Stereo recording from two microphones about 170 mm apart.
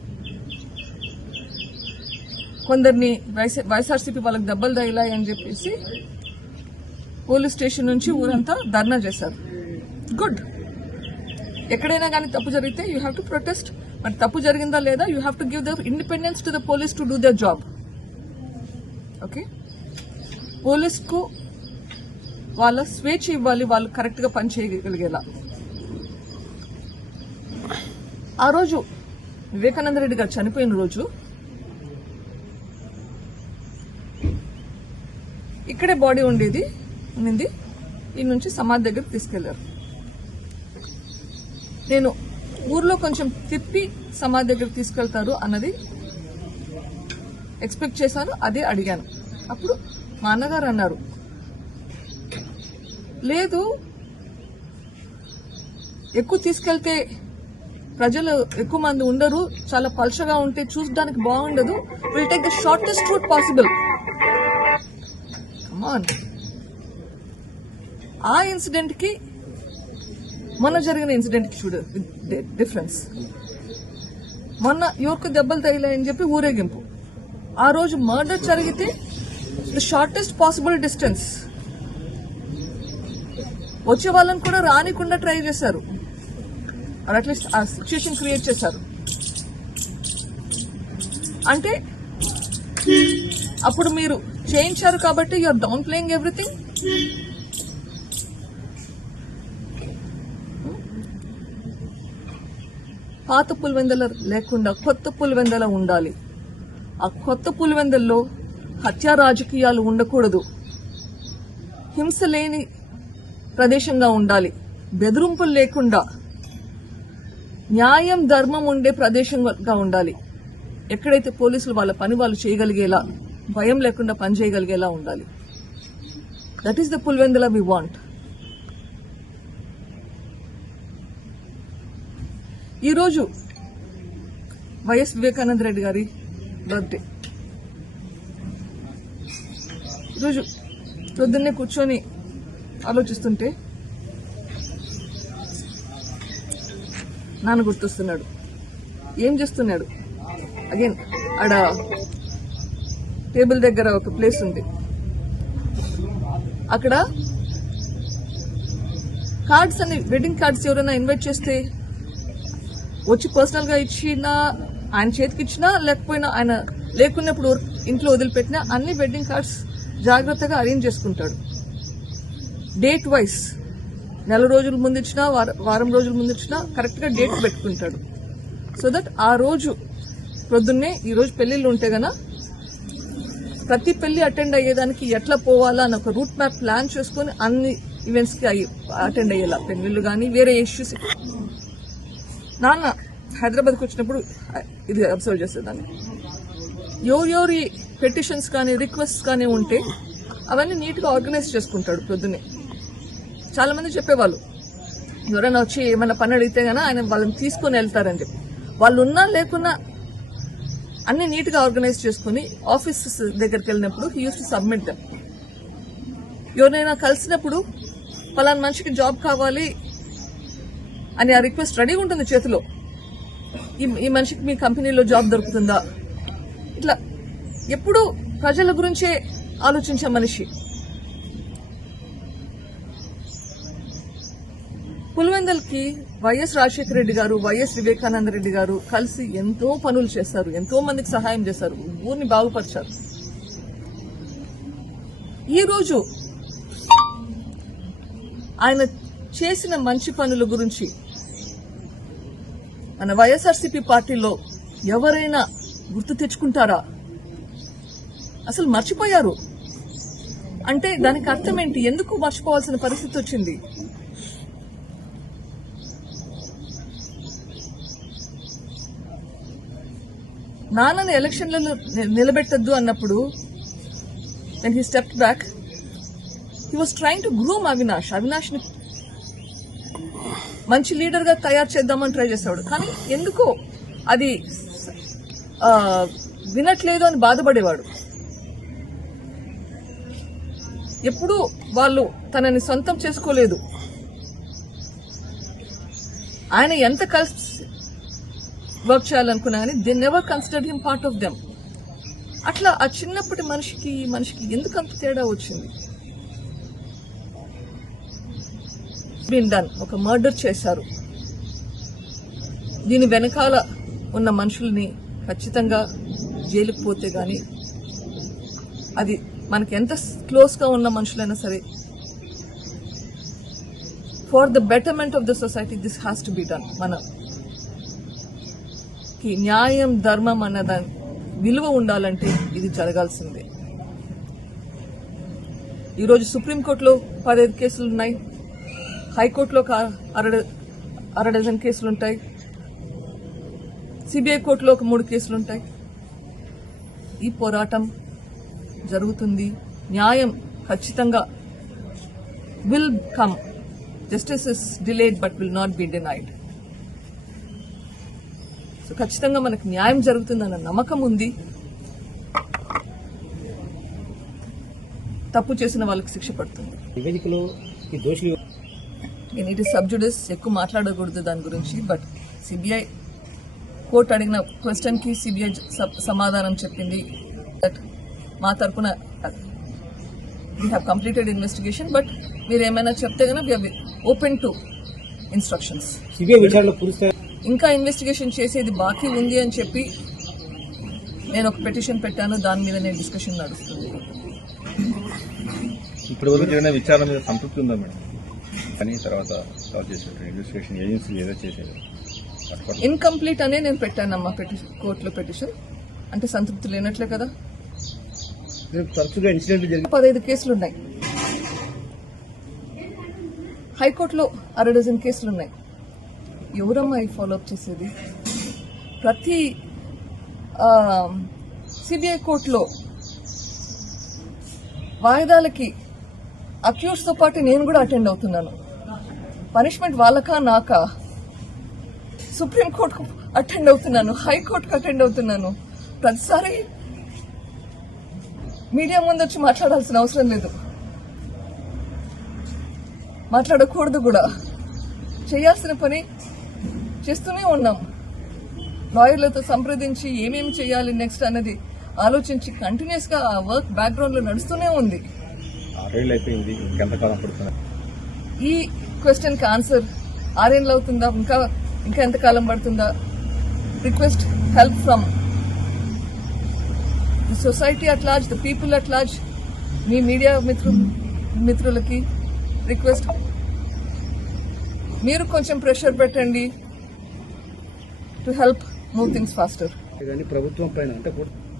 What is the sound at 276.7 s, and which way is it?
Speech, centre (ahead or behind).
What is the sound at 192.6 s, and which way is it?
A man's voice, centre (ahead or behind).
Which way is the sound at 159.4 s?
Centre (ahead or behind).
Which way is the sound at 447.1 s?
Centre (ahead or behind).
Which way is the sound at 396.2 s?
70° left (ahead or behind).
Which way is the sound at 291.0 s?
Centre (ahead or behind).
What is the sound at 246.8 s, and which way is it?
Wind chime, 35° left (ahead or behind).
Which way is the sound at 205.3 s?
Centre (ahead or behind).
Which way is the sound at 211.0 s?
Centre (ahead or behind).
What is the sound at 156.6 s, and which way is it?
A woman's voice, centre (ahead or behind).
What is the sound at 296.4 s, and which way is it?
Speech, centre (ahead or behind).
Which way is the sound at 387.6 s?
Centre (ahead or behind).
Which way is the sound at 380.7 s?
Centre (ahead or behind).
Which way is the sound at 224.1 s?
Centre (ahead or behind).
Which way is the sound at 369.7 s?
Centre (ahead or behind).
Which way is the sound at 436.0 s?
Centre (ahead or behind).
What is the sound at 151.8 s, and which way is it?
Speech, 40° left (ahead or behind).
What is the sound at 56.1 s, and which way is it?
A woman's voice, centre (ahead or behind).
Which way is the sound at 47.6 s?
Centre (ahead or behind).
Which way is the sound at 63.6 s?
35° left (ahead or behind).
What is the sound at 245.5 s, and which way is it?
Speech, centre (ahead or behind).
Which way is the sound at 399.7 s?
55° left (ahead or behind).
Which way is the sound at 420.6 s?
5° left (ahead or behind).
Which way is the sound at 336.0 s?
5° left (ahead or behind).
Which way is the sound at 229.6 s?
Centre (ahead or behind).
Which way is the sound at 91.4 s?
Centre (ahead or behind).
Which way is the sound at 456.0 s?
80° left.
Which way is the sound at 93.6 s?
Centre (ahead or behind).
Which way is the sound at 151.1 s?
35° left (ahead or behind).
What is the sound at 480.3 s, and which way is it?
Speech, 70° left (ahead or behind).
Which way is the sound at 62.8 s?
30° left (ahead or behind).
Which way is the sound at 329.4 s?
Centre (ahead or behind).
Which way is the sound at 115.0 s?
5° left (ahead or behind).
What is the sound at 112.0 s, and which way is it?
A man's voice, 5° left (ahead or behind).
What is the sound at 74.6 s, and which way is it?
A man's voice, centre (ahead or behind).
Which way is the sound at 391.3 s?
Centre (ahead or behind).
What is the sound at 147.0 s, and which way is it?
Speech, centre (ahead or behind).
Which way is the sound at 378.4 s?
Centre (ahead or behind).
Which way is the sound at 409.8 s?
Centre (ahead or behind).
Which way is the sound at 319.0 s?
Centre (ahead or behind).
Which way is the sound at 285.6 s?
Centre (ahead or behind).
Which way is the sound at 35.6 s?
5° left (ahead or behind).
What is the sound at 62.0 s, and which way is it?
Speech, 40° left (ahead or behind).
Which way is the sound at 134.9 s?
Centre (ahead or behind).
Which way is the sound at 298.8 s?
Centre (ahead or behind).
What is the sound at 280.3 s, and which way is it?
Speech, centre (ahead or behind).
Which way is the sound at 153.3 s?
Centre (ahead or behind).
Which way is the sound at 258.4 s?
Centre (ahead or behind).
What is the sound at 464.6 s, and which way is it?
Speech, 5° left (ahead or behind).